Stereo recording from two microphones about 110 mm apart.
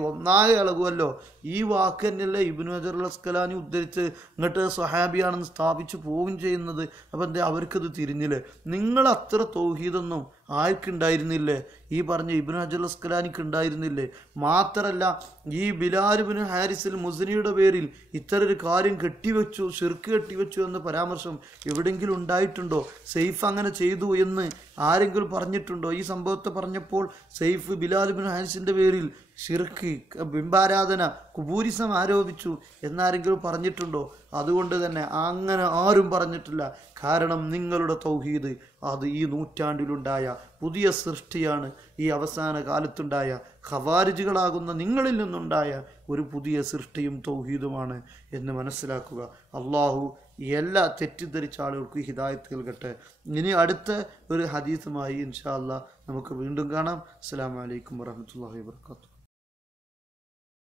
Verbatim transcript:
ഒന്നാകെ ഇളകുമല്ലോ. ഈ വാക്ക് തന്നെയല്ലേ ഇബ്നു ഹജർ അൽ അസ്കലാനി ഉദ്ധരിച്ച് ഇങ്ങോട്ട് സ്വഹാബിയാണെന്ന് സ്ഥാപിച്ചു പോവുകയും ചെയ്യുന്നത്. അപ്പം എന്താ അവർക്കത് തിരിഞ്ഞില്ലേ? നിങ്ങൾ അത്ര തൗഹീദൊന്നും ആർക്കുണ്ടായിരുന്നില്ലേ? ഈ പറഞ്ഞ ഇബ്നു ഹജർ അൽ അസ്കലാനിക്ക് ഉണ്ടായിരുന്നില്ലേ? മാത്രമല്ല ഈ ബിലാൽ ഇബ്നു ഹാരിസിൽ മുസ്നിയുടെ പേരിൽ ഇത്തരം ഒരു കാര്യം കെട്ടിവെച്ചു, ഷിർക്ക് കെട്ടിവെച്ചു എന്ന പരാമർശം എവിടെയെങ്കിലും ഉണ്ടായിട്ടുണ്ടോ? സെയ്ഫ് അങ്ങനെ ചെയ്തു എന്ന് ആരെങ്കിലും പറഞ്ഞിട്ടുണ്ടോ? ഈ സംഭവത്തെ പറഞ്ഞപ്പോൾ സെയ്ഫ് ബിലാൽ ഇബ്നു ഹാരിസിൻ്റെ പേരിൽ ഷിർക്ക്, ബിംബാരാധന, കുബൂരിസം ആരോപിച്ചു എന്നാരെങ്കിലും പറഞ്ഞിട്ടുണ്ടോ? അതുകൊണ്ട് തന്നെ അങ്ങനെ ആരും പറഞ്ഞിട്ടില്ല. കാരണം നിങ്ങളുടെ തൗഹീദ് അത് ഈ നൂറ്റാണ്ടിലുണ്ടായ പുതിയ സൃഷ്ടിയാണ്. ഈ അവസാന കാലത്തുണ്ടായ ഖവാരിജുകളാകുന്ന നിങ്ങളിൽ നിന്നുണ്ടായ ഒരു പുതിയ സൃഷ്ടിയും തൗഹീദുമാണ് എന്ന് മനസ്സിലാക്കുക. അള്ളാഹു എല്ലാ തെറ്റിദ്ധരിച്ച ആളുകൾക്ക് ഹിദായത്ത് നൽകട്ടെ. ഇനി അടുത്ത ഒരു ഹദീസുമായി ഇൻഷാ അല്ലാഹ് നമുക്ക് വീണ്ടും കാണാം. അസ്സലാമു അലൈക്കും വറഹ്മത്തുള്ളാഹി വബറകാതുഹു.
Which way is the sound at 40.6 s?
15° right (ahead or behind).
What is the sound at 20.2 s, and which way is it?
Speech, 20° right (ahead or behind).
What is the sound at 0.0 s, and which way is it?
Speech, 20° right (ahead or behind).